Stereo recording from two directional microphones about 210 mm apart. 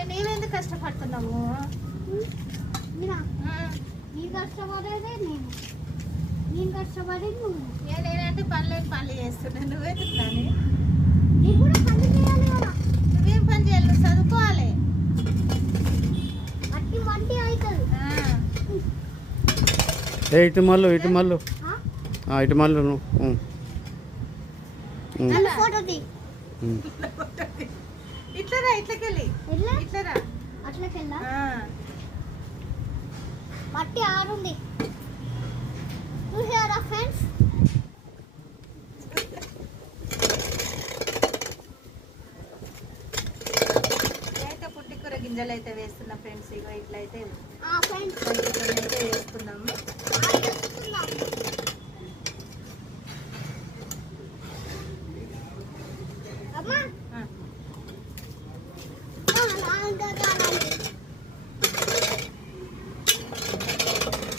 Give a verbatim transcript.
నీవెందుకు కష్టపడుతున్నావు? నీ కష్టపడేదే నేను నేను కష్టపడేది నువ్వు. నేనంటే పనులేని పనులు చేస్తున్నా, నువ్వెందుకు కానీ నీకు కూడా పని చేయాలి కదా. నువ్వేం పని చేయాలి? నువ్వు చదువుకోవాలి. అట్టి వంటి అవుతుంది. ఇటు మళ్ళు ఇటు మళ్ళు ఇటు మళ్ళు నువ్వు ఫోటో తీ. ఇట్లరా ఇట్లకెళ్ళి ఇట్లరా అట్లకెళ్ళా. మట్టి ఆరుంది చూసారా ఫ్రెండ్స్? అయితే పుట్టికూర గింజలు అయితే వేస్తున్నా ఫ్రెండ్స్. ఇగో ఇట్లయితే అయితే వేసుకున్నాము.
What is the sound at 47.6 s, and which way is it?
A child's voice, 15° left (ahead or behind).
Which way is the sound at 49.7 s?
15° left (ahead or behind).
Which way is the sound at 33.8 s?
15° left (ahead or behind).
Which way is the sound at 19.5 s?
25° left (ahead or behind).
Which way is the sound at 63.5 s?
30° left (ahead or behind).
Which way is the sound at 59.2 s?
20° left (ahead or behind).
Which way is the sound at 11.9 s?
20° left (ahead or behind).